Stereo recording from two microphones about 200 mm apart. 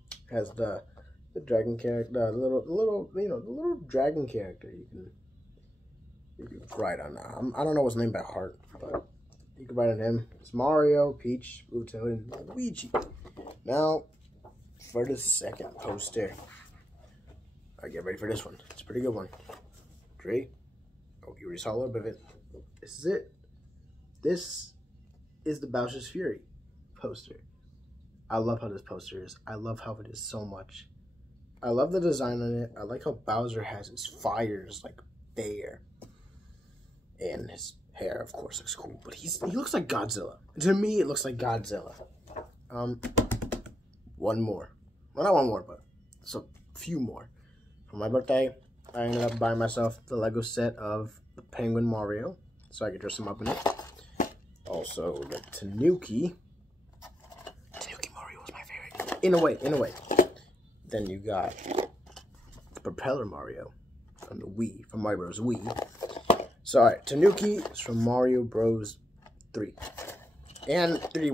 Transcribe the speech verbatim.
has the the dragon character, the little, the little, you know, the little dragon character. You can you can ride on. Um, I don't know what's named by heart, but you can ride on him. It's Mario, Peach, Pluto, and Luigi. Now, for the second poster. All right, get ready for this one. It's a pretty good one. Three. Oh, you already saw a little bit of it. This is it. This is the Bowser's Fury poster. I love how this poster is. I love how it is so much. I love the design on it. I like how Bowser has his fires like there. And his hair, of course, looks cool. But he's he looks like Godzilla. To me, it looks like Godzilla. Um, one more. Well, not one more, but so few more. For my birthday, I ended up buying myself the Lego set of the Penguin Mario, so I could dress him up in it. Also, we got Tanuki. Tanuki Mario was my favorite. In a way, in a way. Then you got the Propeller Mario from the Wii, from Mario Bros. Wii. So, alright, Tanuki is from Mario Bros. three. And three D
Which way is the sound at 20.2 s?
Centre (ahead or behind).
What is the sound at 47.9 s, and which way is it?
Speech, 5° left (ahead or behind).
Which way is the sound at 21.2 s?
Centre (ahead or behind).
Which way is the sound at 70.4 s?
30° left (ahead or behind).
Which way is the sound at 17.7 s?
5° left (ahead or behind).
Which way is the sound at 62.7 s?
Centre (ahead or behind).